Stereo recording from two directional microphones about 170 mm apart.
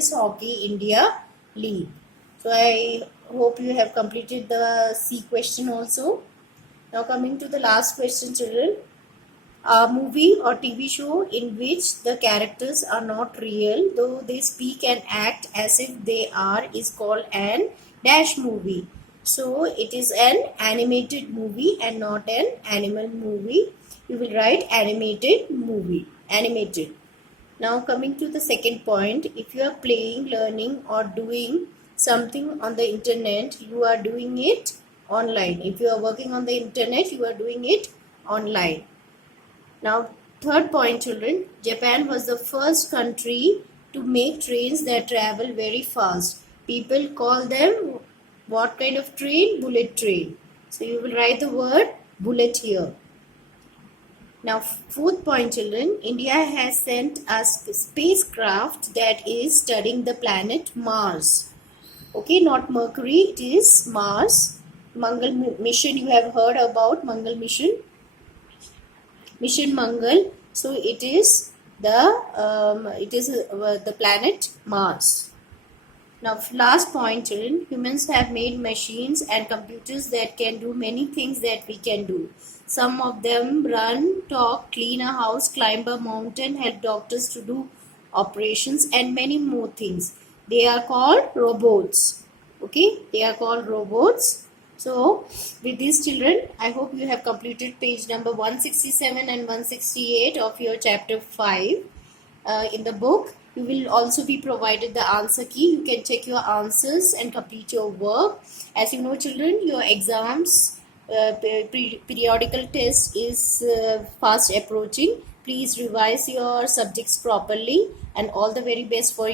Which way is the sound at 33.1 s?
10° right (ahead or behind).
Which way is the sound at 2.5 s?
20° right (ahead or behind).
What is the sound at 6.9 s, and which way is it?
A woman's voice, 20° right (ahead or behind).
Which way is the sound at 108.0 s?
25° right (ahead or behind).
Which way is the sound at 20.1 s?
15° right (ahead or behind).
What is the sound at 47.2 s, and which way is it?
A woman's voice, 20° right (ahead or behind).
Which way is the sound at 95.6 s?
20° right (ahead or behind).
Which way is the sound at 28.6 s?
20° right (ahead or behind).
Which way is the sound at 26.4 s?
15° right (ahead or behind).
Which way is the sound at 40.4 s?
15° right (ahead or behind).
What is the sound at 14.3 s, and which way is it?
A woman's voice, 10° right (ahead or behind).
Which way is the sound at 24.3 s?
15° right (ahead or behind).